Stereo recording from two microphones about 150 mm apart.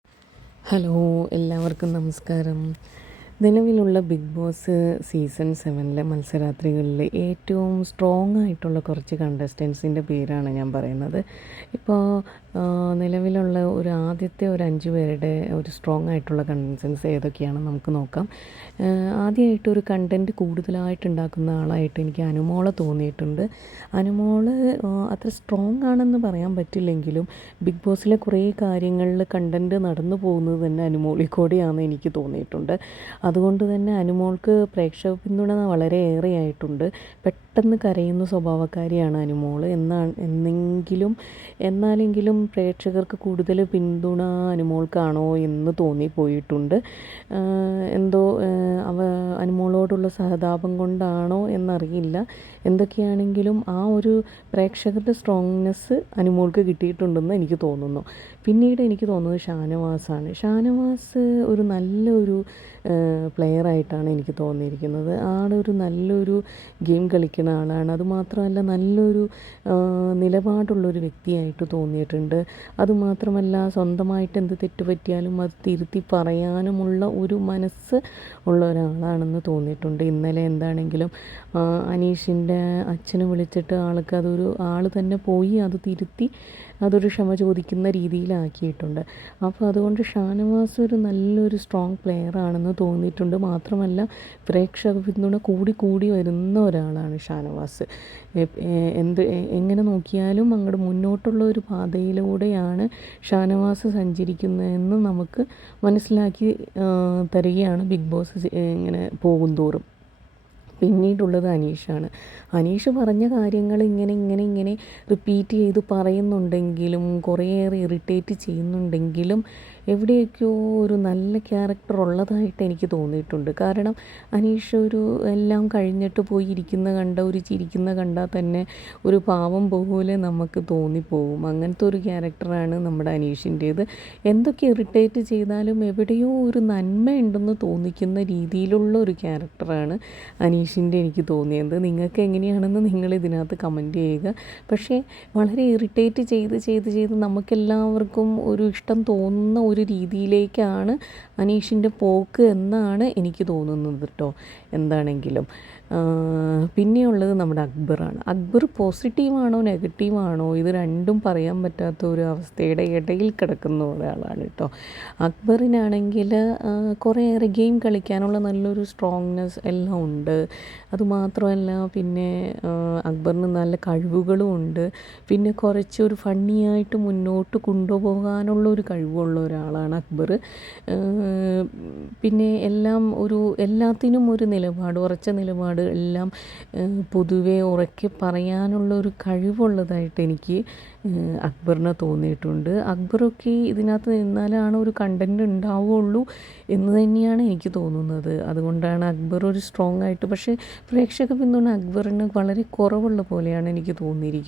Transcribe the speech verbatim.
Hello, എല്ലാവർക്കും നമസ്കാരം. നിലവിലുള്ള ബിഗ് ബോസ് സീസൺ സെവനിലെ മത്സരാർത്ഥികളിൽ ഏറ്റവും സ്ട്രോങ് ആയിട്ടുള്ള കുറച്ച് കണ്ടസ്റ്റൻസിൻ്റെ പേരാണ് ഞാൻ പറയുന്നത്. ഇപ്പോൾ നിലവിലുള്ള ഒരു ആദ്യത്തെ ഒരു അഞ്ച് പേരുടെ ഒരു സ്ട്രോങ് ആയിട്ടുള്ള കണ്ടസ്റ്റൻസ് ഏതൊക്കെയാണെന്ന് നമുക്ക് നോക്കാം. ആദ്യമായിട്ടൊരു കണ്ടൻറ്റ് കൂടുതലായിട്ട് ഉണ്ടാക്കുന്ന ആളായിട്ട് എനിക്ക് അനുമോളെ തോന്നിയിട്ടുണ്ട്. അനുമോള് അത്ര സ്ട്രോങ് ആണെന്ന് പറയാൻ പറ്റില്ലെങ്കിലും ബിഗ് ബോസിലെ കുറേ കാര്യങ്ങളിൽ കണ്ടൻറ്റ് നടന്നു പോകുന്നത് തന്നെ അനുമോളിൽ കൂടെയാണെന്ന് എനിക്ക് തോന്നിയിട്ടുണ്ട്. അതുകൊണ്ട് തന്നെ അനുമോൾക്ക് പ്രേക്ഷക പിന്തുണ വളരെ ഏറെയായിട്ടുണ്ട്. പെട്ടെന്ന് കരയുന്ന സ്വഭാവക്കാരിയാണ് അനുമോൾ എന്നാണ് എന്നെങ്കിലും എന്നാലെങ്കിലും പ്രേക്ഷകർക്ക് കൂടുതൽ പിന്തുണ അനുമോൾക്കാണോ എന്ന് തോന്നിപ്പോയിട്ടുണ്ട്. എന്തോ അവ അനുമോളോടുള്ള സഹതാപം കൊണ്ടാണോ എന്നറിയില്ല. എന്തൊക്കെയാണെങ്കിലും ആ ഒരു പ്രേക്ഷകരുടെ സ്ട്രോങ്നെസ് അനുമോൾക്ക് കിട്ടിയിട്ടുണ്ടെന്ന് എനിക്ക് തോന്നുന്നു. പിന്നീട് എനിക്ക് തോന്നുന്നത് ഷാനവാസാണ്. ഷാനവാസ് ഒരു നല്ലൊരു പ്ലെയറായിട്ടാണ് എനിക്ക് തോന്നിയിരിക്കുന്നത്. ആളൊരു നല്ലൊരു ഗെയിം കളിക്കുന്ന ആളാണ്. അതുമാത്രമല്ല നല്ലൊരു നിലപാടുള്ളൊരു വ്യക്തിയായിട്ട് തോന്നിയിട്ടുണ്ട്. അതുമാത്രമല്ല സ്വന്തമായിട്ട് എന്ത് തെറ്റ് പറ്റിയാലും അത് തിരുത്തി പറയാനുമുള്ള ഒരു മനസ്സ് ഉള്ള ഒരാളാണെന്ന് തോന്നിയിട്ടുണ്ട്. ഇന്നലെ എന്താണെങ്കിലും അനീഷിൻ്റെ അച്ഛനെ വിളിച്ചിട്ട് ആൾക്ക് അതൊരു ആൾ തന്നെ പോയി അത് തിരുത്തി അതൊരു ക്ഷമ ചോദിക്കുന്ന രീതിയിലാക്കിയിട്ടുണ്ട്. അപ്പോൾ അതുകൊണ്ട് ഷാനവാസ് ഒരു നല്ലൊരു സ്ട്രോങ് പ്ലെയർ ആണെന്ന് തോന്നിയിട്ടുണ്ട്. മാത്രമല്ല പ്രേക്ഷക പിന്തുണ കൂടി കൂടി വരുന്ന ഒരാളാണ് ഷാനവാസ്. എന്ത് എങ്ങനെ നോക്കിയാലും അങ്ങോട്ട് മുന്നോട്ടുള്ള ഒരു പാതയിലൂടെയാണ് ഷാനവാസ് സഞ്ചരിക്കുന്നതെന്ന് നമുക്ക് മനസ്സിലാക്കി തരികയാണ് ബിഗ് ബോസ് ഇങ്ങനെ പോകും തോറും. പിന്നീടുള്ളത് അനീഷാണ്. അനീഷ് പറഞ്ഞ കാര്യങ്ങൾ ഇങ്ങനെ ഇങ്ങനെ ഇങ്ങനെ റിപ്പീറ്റ് ചെയ്ത് പറയുന്നുണ്ടെങ്കിലും കുറേയേറെ ഇറിറ്റേറ്റ് ചെയ്യുന്നുണ്ടെങ്കിലും എവിടെയൊക്കെയോ ഒരു നല്ല ക്യാരക്ടർ ഉള്ളതായിട്ട് എനിക്ക് തോന്നിയിട്ടുണ്ട്. കാരണം അനീഷ് ഒരു എല്ലാം കഴിഞ്ഞിട്ട് പോയി ഇരിക്കുന്ന കണ്ട ഒരു ചിരിക്കുന്ന കണ്ടാൽ തന്നെ ഒരു പാവം പോലെ നമുക്ക് തോന്നിപ്പോകും. അങ്ങനത്തെ ഒരു ക്യാരക്ടറാണ് നമ്മുടെ അനീഷിൻ്റേത്. എന്തൊക്കെ ഇറിറ്റേറ്റ് ചെയ്താലും എവിടെയോ ഒരു നന്മയുണ്ടെന്ന് തോന്നിക്കുന്ന രീതിയിലുള്ള ഒരു ക്യാരക്ടറാണ് അനീഷിൻ്റെ എനിക്ക് തോന്നിയത്. നിങ്ങൾക്ക് എങ്ങനെയാണെന്ന് നിങ്ങൾ ഇതിനകത്ത് കമൻറ്റ് ചെയ്യുക. പക്ഷേ വളരെ ഇറിറ്റേറ്റ് ചെയ്ത് ചെയ്ത് ചെയ്ത് നമുക്കെല്ലാവർക്കും ഒരു ഇഷ്ടം തോന്നുന്ന ഒരു രീതിയിലേക്കാണ് അനീഷിൻ്റെ പോക്ക് എന്നാണ് എനിക്ക് തോന്നുന്നത് കേട്ടോ. എന്താണെങ്കിലും പിന്നെയുള്ളത് നമ്മുടെ അക്ബറാണ്. അക്ബർ പോസിറ്റീവാണോ നെഗറ്റീവാണോ ഇത് രണ്ടും പറയാൻ പറ്റാത്ത ഒരു അവസ്ഥയുടെ ഇടയിൽ കിടക്കുന്ന ഒരാളാണ് കേട്ടോ. അക്ബറിനാണെങ്കിൽ കുറേയേറെ ഗെയിം കളിക്കാനുള്ള നല്ലൊരു സ്ട്രോങ്നെസ് എല്ലാം ഉണ്ട്. അതുമാത്രമല്ല പിന്നെ അക്ബറിന് നല്ല കഴിവുകളും ഉണ്ട്. പിന്നെ കുറച്ചൊരു ഫണ്ണിയായിട്ട് മുന്നോട്ട് കൊണ്ടുപോകാനുള്ള ഒരു കഴിവുള്ള ഒരാളാണ് അക്ബർ. പിന്നെ എല്ലാം ഒരു എല്ലാത്തിനും ഒരു നിലപാട്, ഉറച്ച നിലപാട് എല്ലാം പൊതുവെ ഉറക്കെ പറയാനുള്ള ഒരു കഴിവുള്ളതായിട്ട് എനിക്ക് അക്ബറിനെ തോന്നിയിട്ടുണ്ട്. അക്ബറൊക്കെ ഇതിനകത്ത് നിന്നാലാണ് ഒരു കണ്ടൻറ്റ് ഉണ്ടാവുകയുള്ളൂ എന്ന് തന്നെയാണ് എനിക്ക് തോന്നുന്നത്. അതുകൊണ്ടാണ് അക്ബർ ഒരു സ്ട്രോങ് ആയിട്ട്, പക്ഷേ പ്രേക്ഷക പിന്തുണ അക്ബറിന് വളരെ കുറവുള്ള പോലെയാണ് എനിക്ക് തോന്നിയിരിക്കുന്നത്.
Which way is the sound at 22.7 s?
5° right (ahead or behind).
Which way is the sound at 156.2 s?
10° right (ahead or behind).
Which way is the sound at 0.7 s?
25° right (ahead or behind).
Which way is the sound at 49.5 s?
5° right (ahead or behind).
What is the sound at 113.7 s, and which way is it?
Speech, 10° right (ahead or behind).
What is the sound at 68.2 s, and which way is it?
Speech, 15° right (ahead or behind).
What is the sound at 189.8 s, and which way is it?
Speech, 15° right (ahead or behind).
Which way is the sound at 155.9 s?
10° right (ahead or behind).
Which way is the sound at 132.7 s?
15° left (ahead or behind).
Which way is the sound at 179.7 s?
20° right (ahead or behind).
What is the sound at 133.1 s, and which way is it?
Speech, 10° right (ahead or behind).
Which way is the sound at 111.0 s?
10° right (ahead or behind).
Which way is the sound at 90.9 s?
15° right (ahead or behind).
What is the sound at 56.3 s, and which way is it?
Speech, 5° right (ahead or behind).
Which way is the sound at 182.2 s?
10° right (ahead or behind).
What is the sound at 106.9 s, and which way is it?
Speech, 10° left (ahead or behind).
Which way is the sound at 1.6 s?
5° right (ahead or behind).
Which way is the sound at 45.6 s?
5° right (ahead or behind).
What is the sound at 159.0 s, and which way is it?
A woman's voice, 5° right (ahead or behind).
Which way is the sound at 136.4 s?
5° right (ahead or behind).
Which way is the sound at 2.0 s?
20° right (ahead or behind).